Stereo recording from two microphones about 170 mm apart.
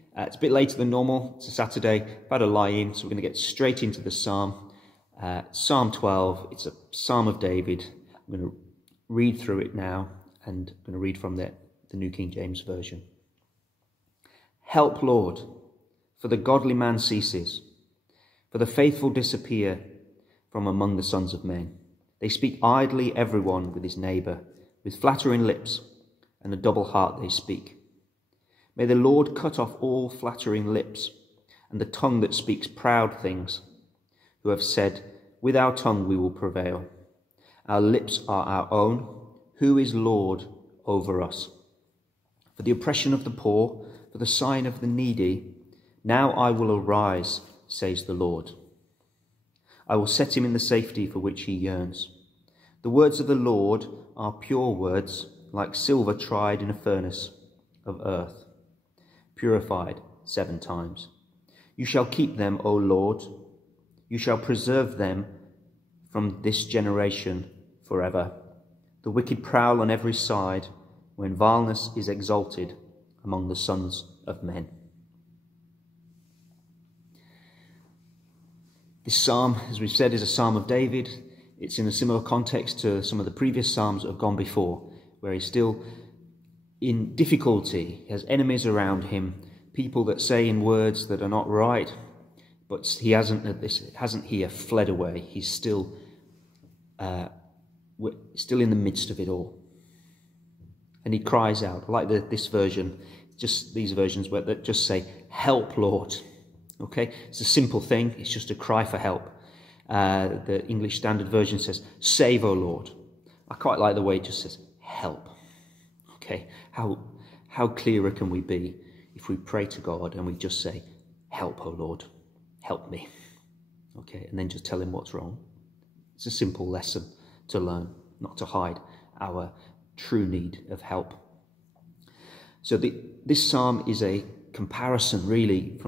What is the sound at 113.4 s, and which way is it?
Speech, 5° left (ahead or behind).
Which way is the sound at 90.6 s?
5° left (ahead or behind).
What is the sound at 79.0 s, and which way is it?
Speech, 5° left (ahead or behind).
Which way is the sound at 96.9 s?
5° left (ahead or behind).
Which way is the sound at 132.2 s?
5° left (ahead or behind).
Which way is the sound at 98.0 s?
5° left (ahead or behind).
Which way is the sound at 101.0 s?
5° left (ahead or behind).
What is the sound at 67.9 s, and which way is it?
A man's voice, 10° left (ahead or behind).